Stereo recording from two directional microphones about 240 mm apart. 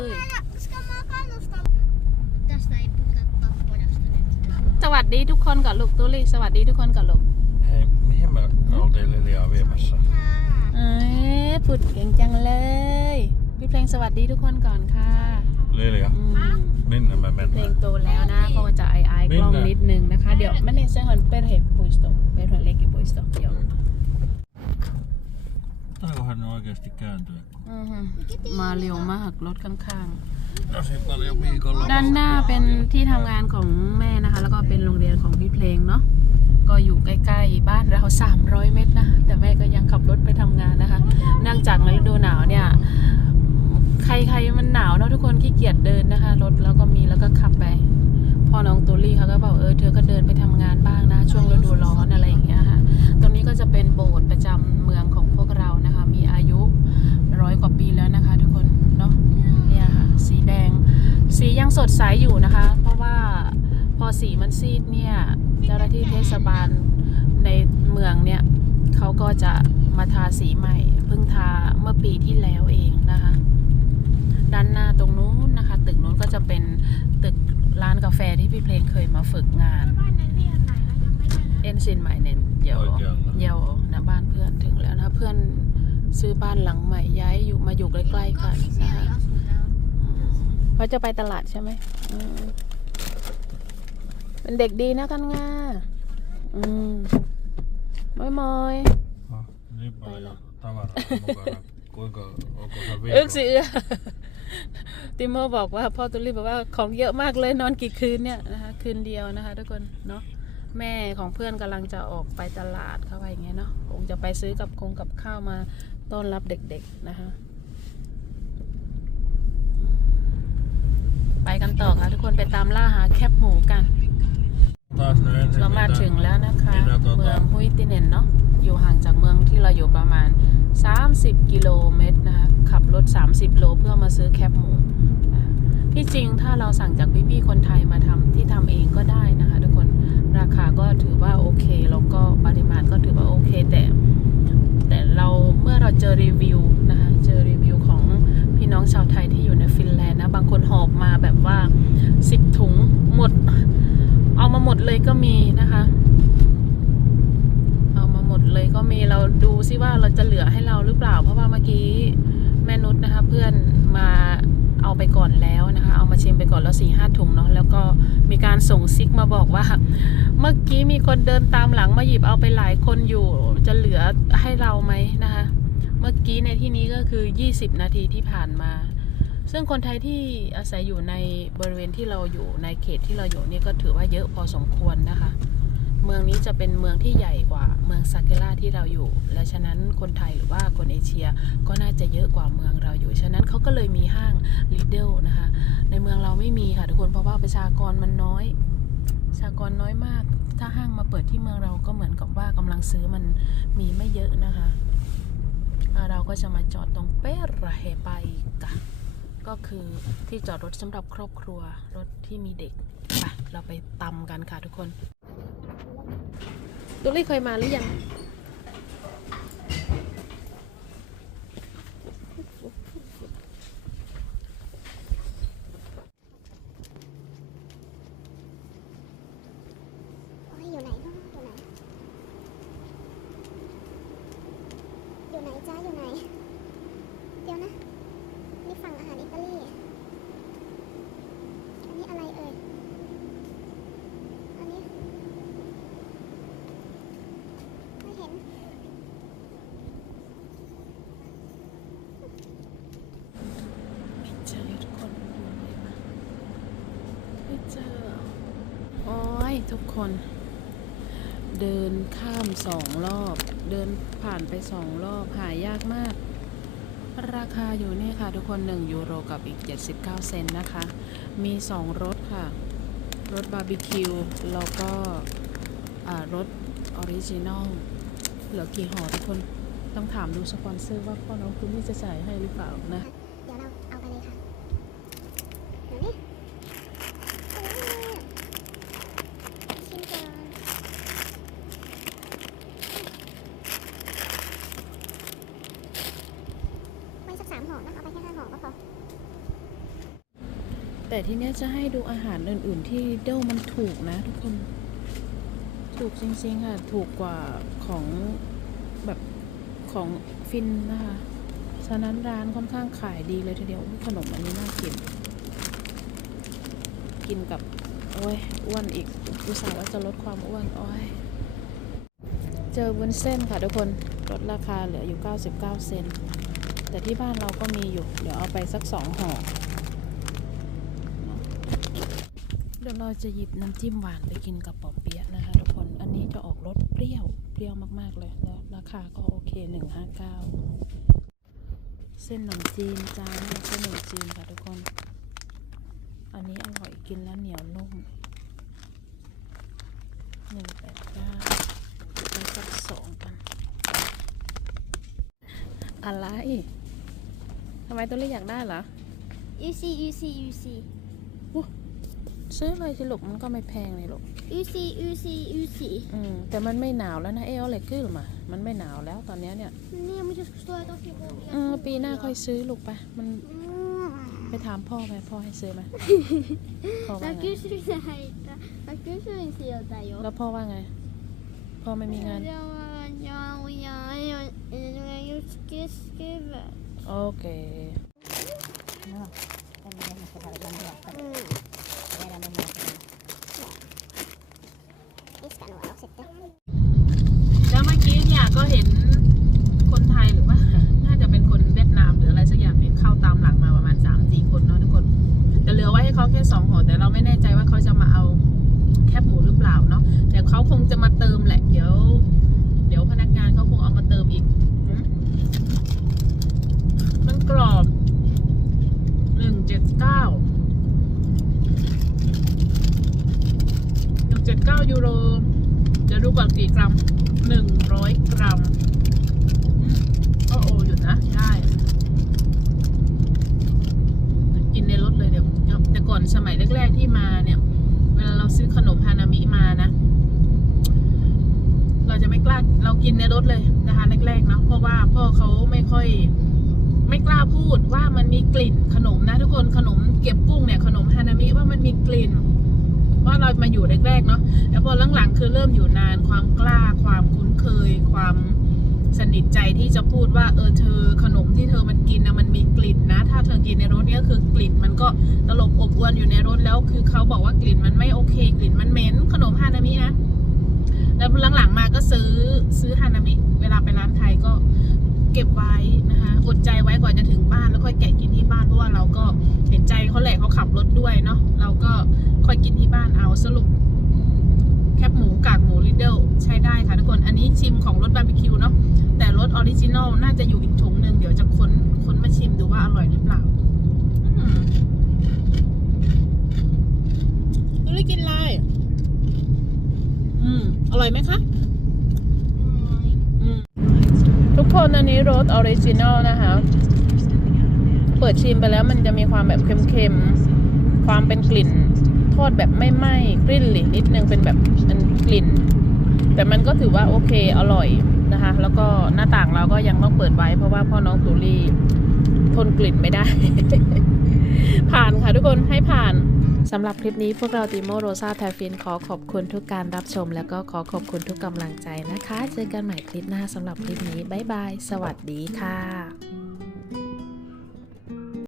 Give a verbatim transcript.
สวัสดีทุกคนกับลูกตุลี่สวัสดีทุกคนกับลูกเฮ้ยไม่ให้มาเอาเดลิเลียเวียมาสักเอ้ยพูดเก่งจังเลยพี่เพลงสวัสดีทุกคนก่อนค่ะเลยเลยอ่ะมินนะแม่เพลงโตแล้วนะเพราะว่าจะไอไอกล้องนิดนึงนะคะเดี๋ยวมันเนี่ยเส้นหันเป็นเหตุปุยสตอกเป็นหัวเล็กปุยสตอกเดียวTaikohan ne oikeasti kääntyä? Mm-hmm. Maเร็วมากรถข้างๆด้านหน้าเป็นที่ทำงานของแม่นะคะแล้วก็เป็นโรงเรียนของพี่เพลงเนาะก็อยู่ใกล้ๆบ้านเราสามร้อยเมตรนะแต่แม่ก็ยังขับรถไปทำงานนะคะเนื่องจากในฤดูหนาวเนี่ยใครๆมันหนาวเนาะทุกคนขี้เกียจเดินนะคะรถแล้วก็มีแล้วก็ขับไปพ่อน้องตัวลี่เขาก็บอกเออเธอก็เดินไปทำงานบ้างนะช่วงฤดูร้อนอะไรอย่างเงี้ยค่ะตรงนี้ก็จะเป็นโบสถ์ประจำเมืองของพวกเรานะคะมีอายุร้อยกว่าปีแล้วนะคะทุกคนเนาะเนี่ยค่ะสีแดงสียังสดใสอยู่นะคะเพราะว่าพอสีมันซีดเนี่ยเจ้าหน้าที่เทศบาลในเมืองเนี่ยเขาก็จะมาทาสีใหม่เพิ่งทาเมื่อปีที่แล้วเองนะคะด้านหน้าตรงนู้นนะคะตึกนู้นก็จะเป็นตึกร้านกาแฟที่พี่เพลงเคยมาฝึกงานเอ็นซินใหม่เน้นเดี๋ยวเดี๋ยวนะบ้านเพื่อนถึงแล้วนะเพื่อนซื้อบ้านหลังใหม่ย้ายอยู่มาอยู่ใกล้ๆกันนะคะเขาจะไปตลาดใช่ไหมเป็นเด็กดีนะกันง่าอืมมอยมอยไปแล้วอึกสิติโมบอกว่าพ่อตุลี่บอกว่าของเยอะมากเลยนอนกี่คืนเนี่ยนะคะคืนเดียวนะคะทุกคนเนาะแม่ของเพื่อนกำลังจะออกไปตลาดเข้าไปอย่างเงี้ยเนาะคงจะไปซื้อกับคงกับข้าวมาต้อนรับเด็กๆนะคะไปกันต่อค่ะทุกคนไปตามล่าหาแคบหมูกันเรามาถึงแล้วนะคะเมืองฮุยติเนนเนาะอยู่ห่างจากเมืองที่เราอยู่ประมาณสามสิบกิโลเมตรนะคะขับรถสามสิบโลเพื่อมาซื้อแคบหมูที่จริงถ้าเราสั่งจากพี่ๆคนไทยมาทำที่ทำเองก็ได้นะคะทุกคนราคาก็ถือว่าโอเคแล้วก็ปริมาณก็ถือว่าโอเคแต่แต่เราเมื่อเราเจอรีวิวนะคะเจอรีวิวของพี่น้องชาวไทยที่อยู่ในฟินแลนด์นะบางคนหอบมาแบบว่าสิบถุงหมดเอามาหมดเลยก็มีนะคะเอามาหมดเลยก็มีเราดูซิว่าเราจะเหลือให้เราหรือเปล่าเพราะว่าเมื่อกี้แม่นุชนะคะเพื่อนมาเอาไปก่อนแล้วนะคะเอามาชิมไปก่อนแล้วสี่ห้าถุงเนาะแล้วก็มีการส่งซิกมาบอกว่าเมื่อกี้มีคนเดินตามหลังมาหยิบเอาไปหลายคนอยู่จะเหลือให้เราไหมนะคะเมื่อกี้ในที่นี้ก็คือยี่สิบนาทีที่ผ่านมาซึ่งคนไทยที่อาศัยอยู่ในบริเวณที่เราอยู่ในเขตที่เราอยู่นี่ก็ถือว่าเยอะพอสมควรนะคะเมืองนี้จะเป็นเมืองที่ใหญ่กว่าเมืองซาเกล่าที่เราอยู่และฉะนั้นคนไทยหรือว่าคนเอเชียก็น่าจะเยอะกว่าเมืองเราอยู่ฉะนั้นเขาก็เลยมีห้างลิเดลนะคะในเมืองเราไม่มีค่ะทุกคนเพราะว่าประชากรมันน้อยประชากรน้อยมากถ้าห้างมาเปิดที่เมืองเราก็เหมือนกับว่ากำลังซื้อมันมีไม่เยอะนะคะเราก็จะมาจอดตรงเประเฮไปกะก็คือที่จอดรถสำหรับครอบครัวรถที่มีเด็กไปเราไปตำกันค่ะทุกคนตุลี่เคยมาหรือยังอยู่ไหนอยู่ไหนอยู่ไหนจ้าอยู่ไหนเดี๋ยวนะนี่ฝั่งอาหารอิตาลีอันนี้อะไรเอ่ยอันนี้ไม่เห็นไม่เจอทุกคนไม่เจอโอ้ยทุกคนเดินข้ามสองรอบเดินผ่านไปสองรอบหายากมากราคาอยู่นี่ค่ะทุกคนหนึ่งยูโรกับอีกเจ็ดสิบเก้าเซนต์นะคะมีสองรสค่ะรสบาร์บีคิวแล้วก็รสออริจินอลเหลือกี่ห่อทุกคนต้องถามดูสปอนเซอร์ว่าพ่อน้องคุณนี่จะจ่ายให้หรือเปล่านะเดี๋ยวเราเอาไปเลยค่ะเดี๋ยวนี้ แต่ที่นี้จะให้ดูอาหารอื่นๆที่เดลมันถูกนะทุกคนถูกจริงๆค่ะถูกกว่าของแบบของฟินนะคะฉะนั้นร้านค่อนข้างขายดีเลยทีเดียวขนมอันนี้น่ากินกินกับโอ้ยอ้วนอีกอุตส่าห์ว่าจะลดความอ้วนโอ้ยเจอวุ้นเส้นค่ะทุกคนลดราคาเหลืออยู่เก้าสิบเก้าเซนต์แต่ที่บ้านเราก็มีอยู่เดี๋ยวเอาไปสักสองห่อเดี๋ยวเราจะหยิบน้ำจิ้มหวานไปกินกับปอเปี๊ยะนะคะทุกคนอันนี้จะออกรสเปรี้ยวเปรี้ยวมากๆเลยแล้วราคาก็โอเคหนึ่งร้อยห้าสิบเก้าเส้นขนมจีนจ้าเส้นขนมจีนค่ะทุกคนอันนี้อร่อยกินแล้วเหนียวนุ่มหนึ่งแปดเก้าไปสักสองกันอะไรทำไมตัวเล็กอยากได้เหรอ ยู ซี ยู ซี ยู ซี ซื้อเลยสิลูกมันก็ไม่แพงเลยลูก ยู ซี ยู ซี ยู ซี อืมแต่มันไม่หนาวแล้วนะเอลเล็กขึ้นมามันไม่หนาวแล้วตอนนี้เนี่ยอืมปีหน้าค่อยซื้อลูกไปมันไปถามพ่อไปพ่อให้ซื้อไหมพ่อว่าไงแล้วพ่อว่าไงพ่อไม่มีงานโอเคแล้วเมื่อกี้เนี่ยก็เห็นคนไทยหรือว่าน่าจะเป็นคนเวียดนามหรืออะไรสักอย่างเนี่ยเข้าตามหลังมาประมาณ สามถึงสี่ คนเนาะทุกคนจะเหลือไว้ให้เขาแค่สองห่อแต่เราไม่แน่ใจว่าเขาจะมาเอาแคบหมูหรือเปล่าเนาะแต่เขาคงจะมาเติมแหละเดี๋ยวเดี๋ยวพนักงานเขาคงเอามาเติมอีกมันกรอบหนึ่งเจ็ดเก้าหนึ่งเจ็ดเก้ายูโรเดี๋ยวดูก่อนกี่กรัมหนึ่งร้อยกรัมโอ้โหหยุดนะได้กินในรถเลยเดี๋ยวแต่ก่อนสมัยแรกๆที่มาเนี่ยเวลาเราซื้อขนมฮานามิมานะเราจะไม่กล้าเรากินในรถเลยนะคะแรกๆเนาะเพราะว่าพ่อเขาไม่ค่อยไม่กล้าพูดว่ามันมีกลิ่นขนมนะทุกคนขนมเก็บกุ้งเนี่ยขนมฮานามิว่ามันมีกลิ่นว่าเรามาอยู่แรกๆเนาะแล้วพอหลังๆคือเริ่มอยู่นานความกล้าความคุ้นเคยความสนิทใจที่จะพูดว่าเออเธอขนมที่เธอมันกินนะมันมีกลิ่นนะถ้าเธอกินในรถเนี่ยคือกลิ่นมันก็ตลบอบอวนอยู่ในรถแล้วคือเขาบอกว่ากลิ่นมันไม่โอเคกลิ่นมันเหม็นขนมฮานามินะแล้วหลังๆมาก็ซื้อซื้อฮานามิเวลาไปร้านไทยก็เก็บไว้นะคะอดใจไว้กว่าจะถึงบ้านแล้วค่อยแกะกินที่บ้านเพราะว่าเราก็เห็นใจเขาแหละเขาขับรถด้วยเนาะเราก็ค่อยกินที่บ้านเอาสรุปแคบหมูกากหมูลิดเดิลใช้ได้ค่ะทุกคนอันนี้ชิมของรสบาร์บีคิวเนาะแต่รสออริจินอลน่าจะอยู่อีกถุงหนึ่งเดี๋ยวจะค้นค้นมาชิมดูว่าอร่อยหรือเปล่าดูได้กินอะไรอืมอร่อยไหมคะทุกคนอันนี้รสออริจินอลนะคะเปิดชิมไปแล้วมันจะมีความแบบเค็มๆความเป็นกลิ่นทอดแบบไม่ไหม้กลิ่นหลินนิดนึงเป็นแบบมันกลิ่นแต่มันก็ถือว่าโอเคอร่อยนะคะแล้วก็หน้าต่างเราก็ยังต้องเปิดไว้เพราะว่าพ่อน้องตูรี่ทนกลิ่นไม่ได้ ผ่านค่ะทุกคนให้ผ่านสำหรับคลิปนี้พวกเราติโมโรซาไทฟินขอขอบคุณทุกการรับชมแล้วก็ขอขอบคุณทุกกำลังใจนะคะเจอกันใหม่คลิปหน้าสำหรับคลิปนี้บ๊ายบายสวัสดีค่ะ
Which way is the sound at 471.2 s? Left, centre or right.
Centre.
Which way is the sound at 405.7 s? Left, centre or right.
Centre.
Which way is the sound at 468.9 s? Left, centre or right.
Centre.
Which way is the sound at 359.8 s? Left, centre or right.
Left.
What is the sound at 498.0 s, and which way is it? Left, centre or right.
Vehicle, right.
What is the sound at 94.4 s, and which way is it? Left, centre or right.
A woman's voice, centre.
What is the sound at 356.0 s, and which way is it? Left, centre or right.
A woman's voice, centre.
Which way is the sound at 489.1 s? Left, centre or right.
Centre.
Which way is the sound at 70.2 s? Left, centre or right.
Centre.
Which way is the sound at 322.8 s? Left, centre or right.
Centre.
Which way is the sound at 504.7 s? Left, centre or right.
Centre.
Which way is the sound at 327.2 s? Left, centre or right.
Centre.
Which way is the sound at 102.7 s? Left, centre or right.
Left.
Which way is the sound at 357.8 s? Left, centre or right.
Centre.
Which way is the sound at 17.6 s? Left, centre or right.
Centre.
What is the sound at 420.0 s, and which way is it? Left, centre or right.
Vehicle, centre.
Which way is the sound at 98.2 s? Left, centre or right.
Centre.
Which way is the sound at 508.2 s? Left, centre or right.
Centre.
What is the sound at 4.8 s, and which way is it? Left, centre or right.
Speech, centre.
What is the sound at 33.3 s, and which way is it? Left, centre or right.
Speech, centre.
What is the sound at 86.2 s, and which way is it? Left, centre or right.
A woman's voice, centre.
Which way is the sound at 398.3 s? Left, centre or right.
Centre.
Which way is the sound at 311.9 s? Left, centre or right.
Centre.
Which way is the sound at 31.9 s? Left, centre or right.
Centre.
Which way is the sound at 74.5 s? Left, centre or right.
Centre.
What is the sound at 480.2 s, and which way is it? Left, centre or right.
Vehicle, centre.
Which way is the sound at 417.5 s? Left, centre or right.
Centre.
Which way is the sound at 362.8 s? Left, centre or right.
Centre.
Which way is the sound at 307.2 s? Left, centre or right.
Centre.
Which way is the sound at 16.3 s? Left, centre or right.
Left.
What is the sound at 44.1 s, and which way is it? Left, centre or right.
Speech, centre.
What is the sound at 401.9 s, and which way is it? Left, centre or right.
Vehicle, centre.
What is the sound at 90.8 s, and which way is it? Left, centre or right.
Speech, left.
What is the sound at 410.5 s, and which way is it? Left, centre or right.
Vehicle, centre.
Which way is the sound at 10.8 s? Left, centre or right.
Right.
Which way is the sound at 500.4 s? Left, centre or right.
Right.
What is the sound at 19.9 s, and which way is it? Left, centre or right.
Speech, centre.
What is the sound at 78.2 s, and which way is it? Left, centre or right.
Speech, centre.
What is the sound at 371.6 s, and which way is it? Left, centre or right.
A woman's voice, centre.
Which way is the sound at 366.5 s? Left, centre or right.
Centre.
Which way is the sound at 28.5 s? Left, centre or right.
Centre.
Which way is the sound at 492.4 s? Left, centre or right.
Centre.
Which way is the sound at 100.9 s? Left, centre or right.
Centre.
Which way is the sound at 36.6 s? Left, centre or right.
Centre.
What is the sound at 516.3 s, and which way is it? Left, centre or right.
Speech, centre.